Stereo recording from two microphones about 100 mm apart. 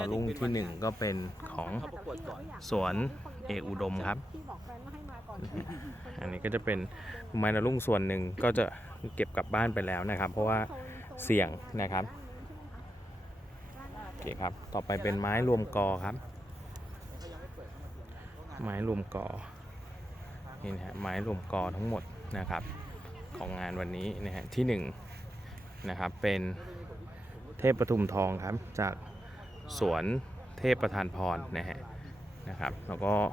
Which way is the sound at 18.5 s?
25° right (ahead or behind).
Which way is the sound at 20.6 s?
10° left (ahead or behind).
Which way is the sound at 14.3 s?
40° left (ahead or behind).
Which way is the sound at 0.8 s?
35° left (ahead or behind).